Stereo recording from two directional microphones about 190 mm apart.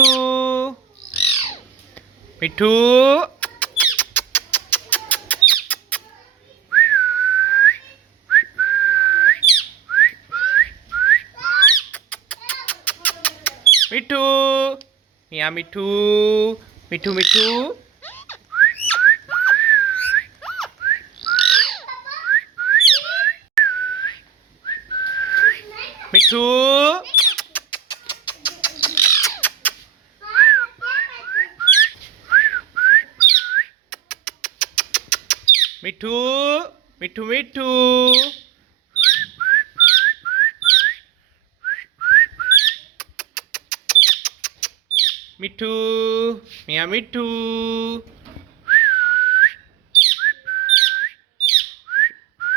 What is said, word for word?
Mithu Mithu Mia Mithu Mithu Mithu Mithu Mithu Mithu Mithu Mithu Mia Mithu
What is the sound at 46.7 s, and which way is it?
Speech, 5° right (ahead or behind).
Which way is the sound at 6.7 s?
10° left (ahead or behind).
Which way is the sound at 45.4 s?
5° right (ahead or behind).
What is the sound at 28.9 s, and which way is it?
Bird, 15° left (ahead or behind).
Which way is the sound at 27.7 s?
25° left (ahead or behind).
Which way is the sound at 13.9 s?
5° left (ahead or behind).